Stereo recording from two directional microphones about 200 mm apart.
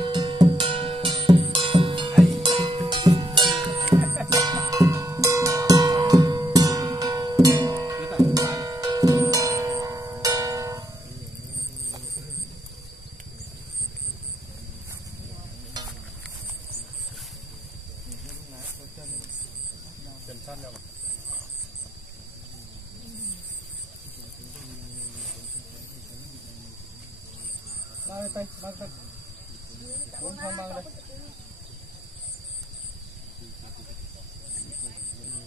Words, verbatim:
Mang tay, mang tay. Cuốn không mang đây.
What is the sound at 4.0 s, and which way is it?
Music, 10° right (ahead or behind).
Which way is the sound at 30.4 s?
20° right (ahead or behind).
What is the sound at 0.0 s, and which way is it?
Music, 25° right (ahead or behind).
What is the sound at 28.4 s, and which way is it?
Speech, 15° right (ahead or behind).